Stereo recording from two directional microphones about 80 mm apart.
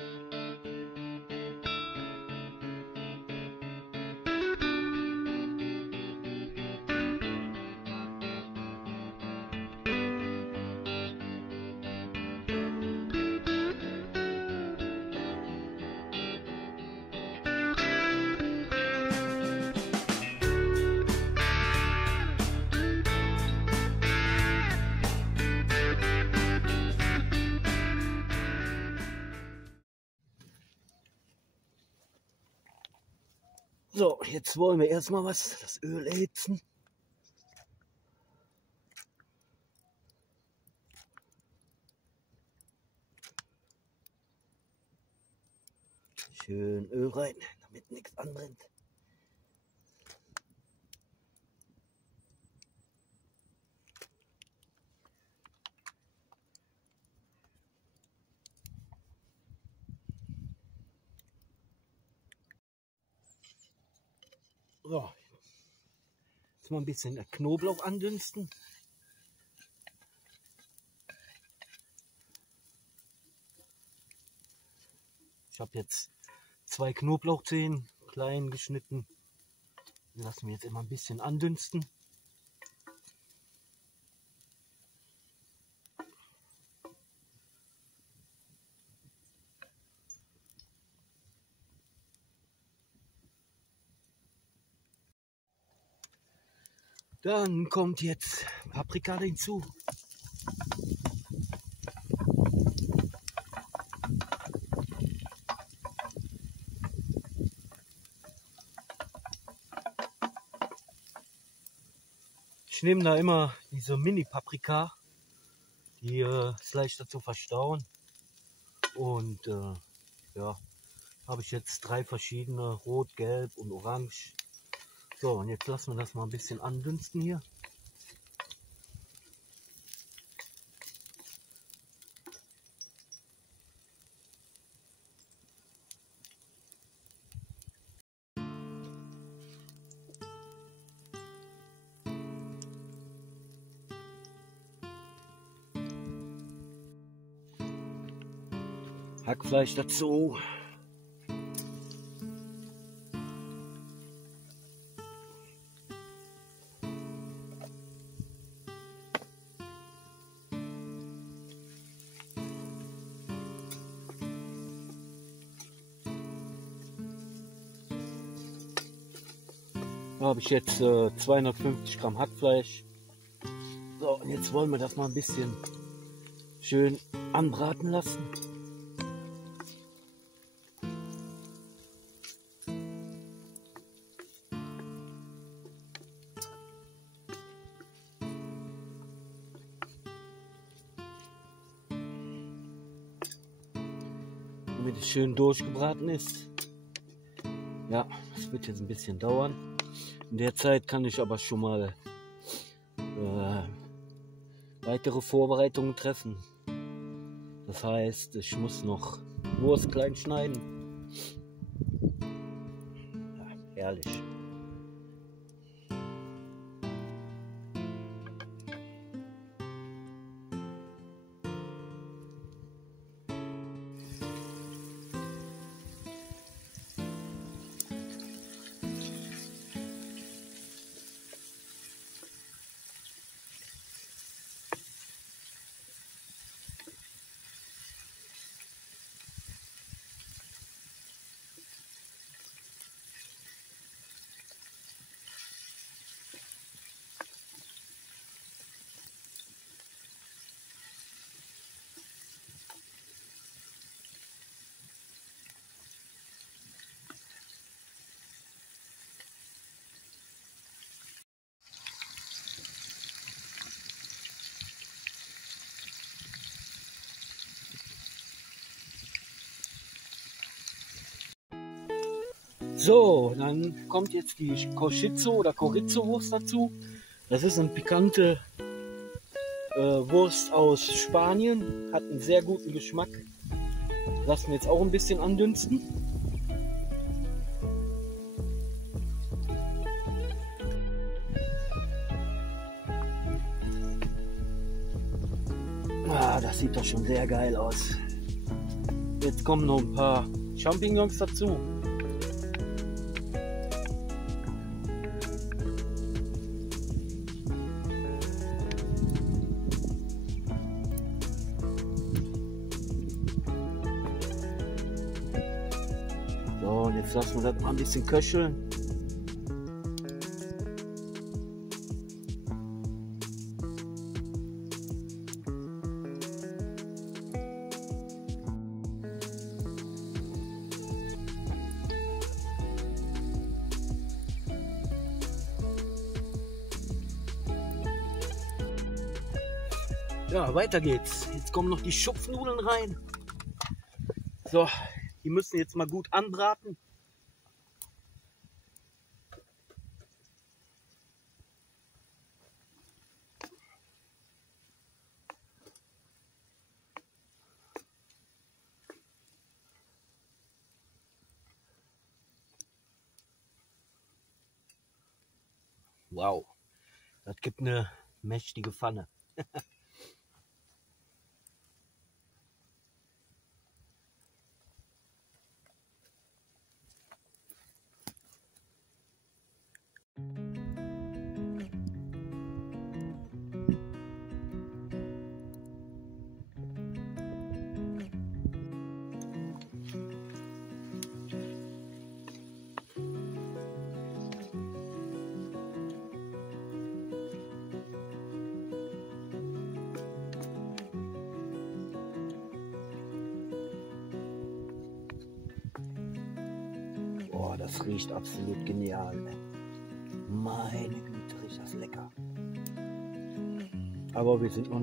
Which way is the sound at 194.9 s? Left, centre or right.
Right.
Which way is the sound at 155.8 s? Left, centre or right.
Centre.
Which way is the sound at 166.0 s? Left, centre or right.
Centre.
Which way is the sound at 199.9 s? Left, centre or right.
Right.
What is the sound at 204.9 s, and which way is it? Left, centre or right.
Speech, right.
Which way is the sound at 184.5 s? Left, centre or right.
Centre.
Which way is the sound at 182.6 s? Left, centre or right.
Centre.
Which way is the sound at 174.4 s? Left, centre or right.
Right.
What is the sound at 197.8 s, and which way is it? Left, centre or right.
Speech, right.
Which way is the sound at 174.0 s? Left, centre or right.
Right.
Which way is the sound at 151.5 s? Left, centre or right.
Left.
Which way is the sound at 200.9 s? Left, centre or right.
Right.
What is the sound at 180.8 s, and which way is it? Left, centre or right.
Music, centre.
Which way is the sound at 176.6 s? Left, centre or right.
Right.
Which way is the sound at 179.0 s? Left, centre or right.
Centre.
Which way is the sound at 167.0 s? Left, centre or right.
Centre.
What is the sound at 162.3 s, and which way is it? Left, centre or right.
Music, centre.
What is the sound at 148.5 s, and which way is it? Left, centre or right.
Music, centre.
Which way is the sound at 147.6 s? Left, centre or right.
Centre.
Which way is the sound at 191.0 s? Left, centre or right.
Centre.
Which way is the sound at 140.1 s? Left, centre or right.
Centre.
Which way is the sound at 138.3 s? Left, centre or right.
Centre.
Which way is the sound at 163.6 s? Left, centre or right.
Left.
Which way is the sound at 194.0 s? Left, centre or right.
Centre.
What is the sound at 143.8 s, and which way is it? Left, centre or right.
Music, centre.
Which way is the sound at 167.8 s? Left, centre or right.
Centre.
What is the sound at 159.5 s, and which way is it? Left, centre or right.
Music, centre.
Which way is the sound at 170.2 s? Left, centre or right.
Right.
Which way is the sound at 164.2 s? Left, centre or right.
Centre.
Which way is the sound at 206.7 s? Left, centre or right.
Centre.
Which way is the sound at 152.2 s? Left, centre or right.
Centre.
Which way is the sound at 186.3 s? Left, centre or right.
Centre.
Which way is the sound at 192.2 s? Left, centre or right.
Centre.